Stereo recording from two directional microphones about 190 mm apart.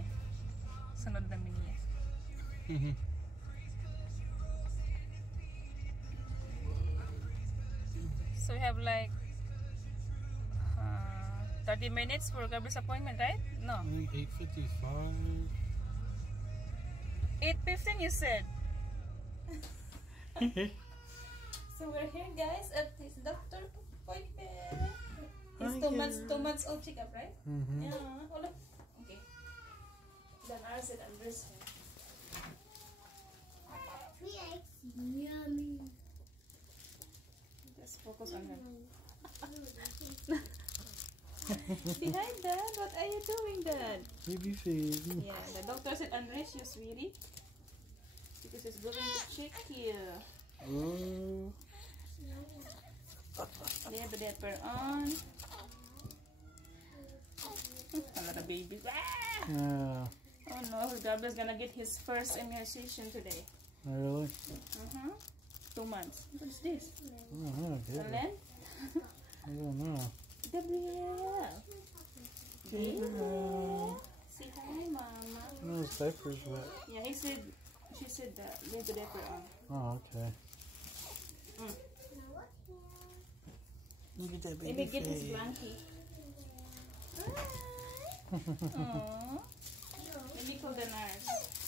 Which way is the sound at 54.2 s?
15° right (ahead or behind).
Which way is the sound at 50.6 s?
5° right (ahead or behind).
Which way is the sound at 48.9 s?
5° right (ahead or behind).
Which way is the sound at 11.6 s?
5° right (ahead or behind).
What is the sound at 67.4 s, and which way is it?
Speech, 15° right (ahead or behind).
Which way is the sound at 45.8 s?
15° right (ahead or behind).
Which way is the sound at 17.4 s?
10° right (ahead or behind).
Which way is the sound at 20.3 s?
Centre (ahead or behind).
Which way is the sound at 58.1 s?
20° right (ahead or behind).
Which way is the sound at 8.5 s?
Centre (ahead or behind).